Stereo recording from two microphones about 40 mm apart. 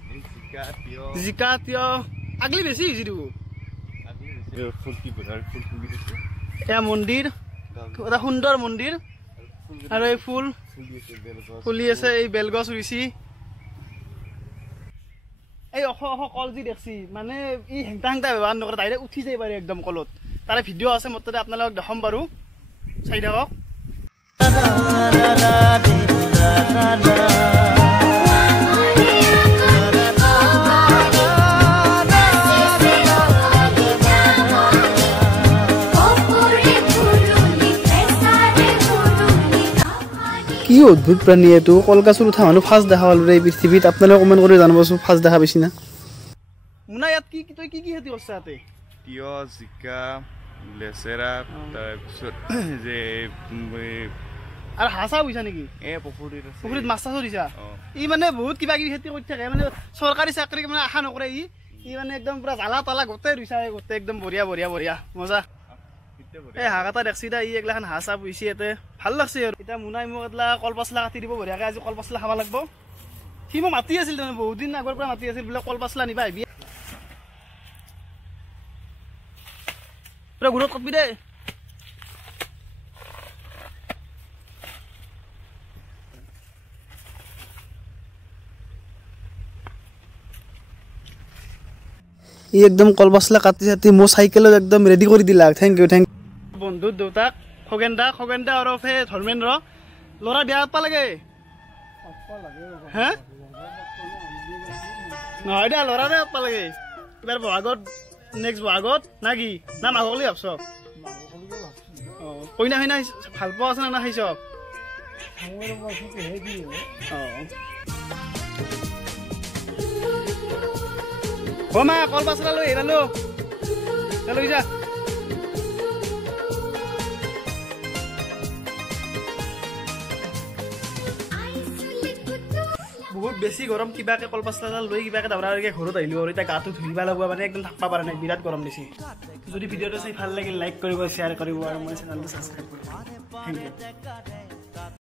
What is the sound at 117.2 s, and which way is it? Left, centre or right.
Speech, centre.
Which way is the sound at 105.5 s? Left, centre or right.
Right.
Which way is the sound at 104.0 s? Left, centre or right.
Left.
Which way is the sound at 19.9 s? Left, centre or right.
Centre.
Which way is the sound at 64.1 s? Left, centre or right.
Right.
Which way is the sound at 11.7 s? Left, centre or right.
Right.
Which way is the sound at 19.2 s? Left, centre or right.
Right.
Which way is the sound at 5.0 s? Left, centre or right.
Right.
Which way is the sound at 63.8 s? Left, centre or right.
Centre.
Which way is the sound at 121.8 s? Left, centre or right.
Right.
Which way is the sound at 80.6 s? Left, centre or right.
Right.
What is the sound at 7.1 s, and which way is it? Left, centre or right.
A man's voice, right.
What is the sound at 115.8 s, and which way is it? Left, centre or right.
Speech, left.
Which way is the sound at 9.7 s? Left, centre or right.
Right.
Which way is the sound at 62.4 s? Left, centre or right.
Centre.